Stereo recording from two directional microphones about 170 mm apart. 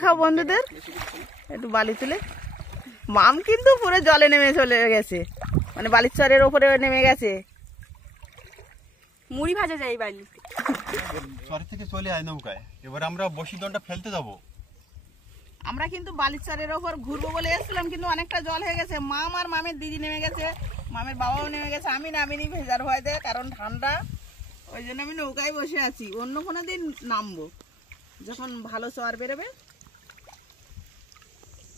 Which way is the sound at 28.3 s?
25° left (ahead or behind).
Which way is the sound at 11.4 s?
25° right (ahead or behind).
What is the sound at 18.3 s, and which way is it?
Speech, 10° left (ahead or behind).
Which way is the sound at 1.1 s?
40° right (ahead or behind).